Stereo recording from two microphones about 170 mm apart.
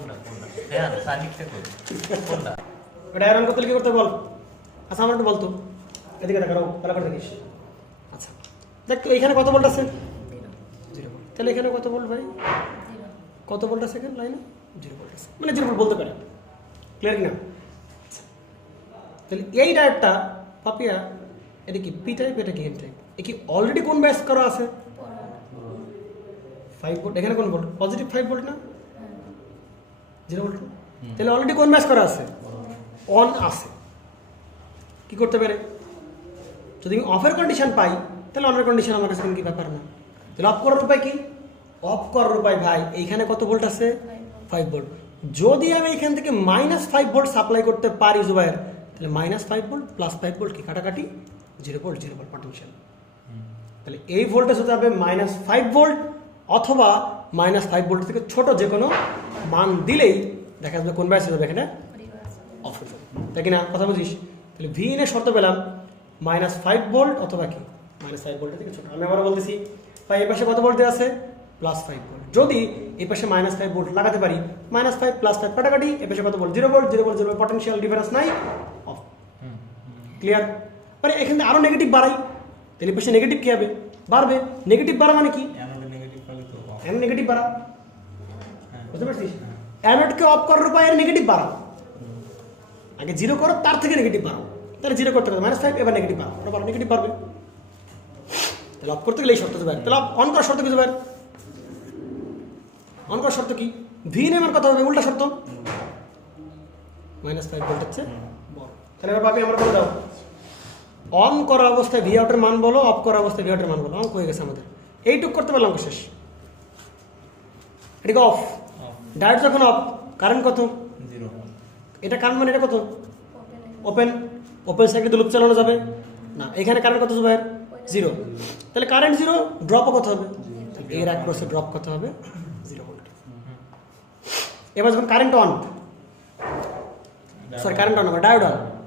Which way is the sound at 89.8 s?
50° left (ahead or behind).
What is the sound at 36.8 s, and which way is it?
Speech, 60° left (ahead or behind).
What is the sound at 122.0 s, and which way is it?
A man's voice, 55° left (ahead or behind).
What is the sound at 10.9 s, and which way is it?
A man's voice, 55° left (ahead or behind).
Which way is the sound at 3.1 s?
50° left (ahead or behind).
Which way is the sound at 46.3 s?
55° left (ahead or behind).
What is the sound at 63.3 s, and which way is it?
A man's voice, 55° left (ahead or behind).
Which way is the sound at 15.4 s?
55° left (ahead or behind).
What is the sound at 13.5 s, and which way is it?
A woman's voice, 60° left (ahead or behind).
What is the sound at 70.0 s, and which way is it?
A woman's voice, 60° left (ahead or behind).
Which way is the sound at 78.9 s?
60° left (ahead or behind).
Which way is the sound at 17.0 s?
60° left (ahead or behind).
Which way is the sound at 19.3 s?
60° left (ahead or behind).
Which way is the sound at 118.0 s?
55° left (ahead or behind).